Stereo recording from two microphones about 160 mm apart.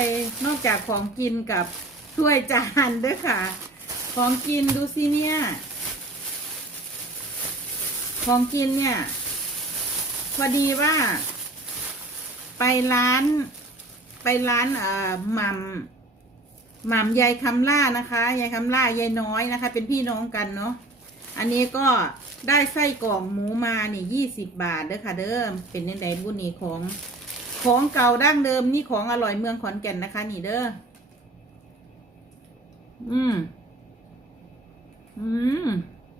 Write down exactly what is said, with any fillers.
นอกจากของกินกับถ้วยจานด้วยค่ะของกินดูสิเนี่ยของกินเนี่ยพอดีว่าไปร้านไปร้านเอ่อหม่ำหม่ำยายคำล่านะคะยายคำล่ายายน้อยนะคะเป็นพี่น้องกันเนาะอันนี้ก็ได้ไส้กรอกหมูมานี่ยี่สิบบาทเด้อค่ะเด้อเป็นในใดบุญนี่ของของเก่าดั้งเดิมนี่ของอร่อยเมืองขอนแก่นนะคะนี่เด้ออืมอืม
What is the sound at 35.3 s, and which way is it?
Speech, 20° left (ahead or behind).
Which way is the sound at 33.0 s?
25° left (ahead or behind).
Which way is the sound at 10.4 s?
20° left (ahead or behind).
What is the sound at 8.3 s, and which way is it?
Speech, 20° left (ahead or behind).